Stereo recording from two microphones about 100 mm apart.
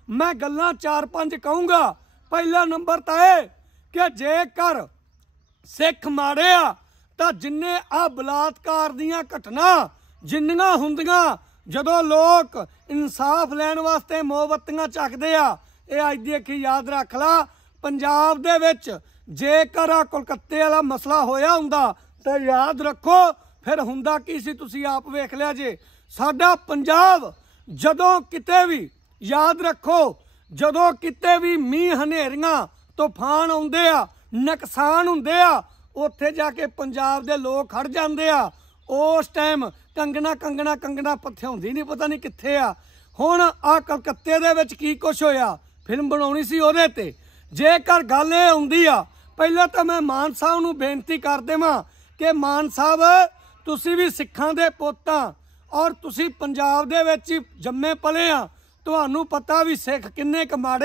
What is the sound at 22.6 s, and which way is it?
A man's voice, 10° right (ahead or behind).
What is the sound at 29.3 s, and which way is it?
A man's voice, 5° right (ahead or behind).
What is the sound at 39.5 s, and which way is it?
Speech, 10° right (ahead or behind).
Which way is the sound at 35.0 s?
5° right (ahead or behind).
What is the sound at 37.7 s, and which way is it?
A man's voice, 5° right (ahead or behind).